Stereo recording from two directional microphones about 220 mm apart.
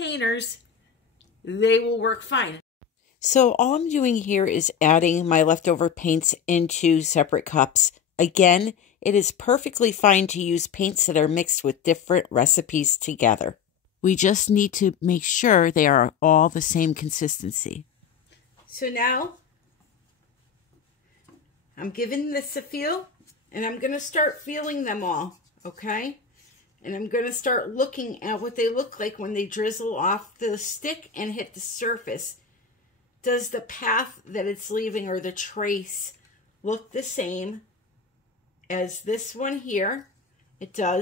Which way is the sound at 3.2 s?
35° left (ahead or behind).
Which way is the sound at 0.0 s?
50° left (ahead or behind).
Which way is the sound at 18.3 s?
40° left (ahead or behind).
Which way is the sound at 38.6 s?
35° left (ahead or behind).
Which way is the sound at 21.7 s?
40° left (ahead or behind).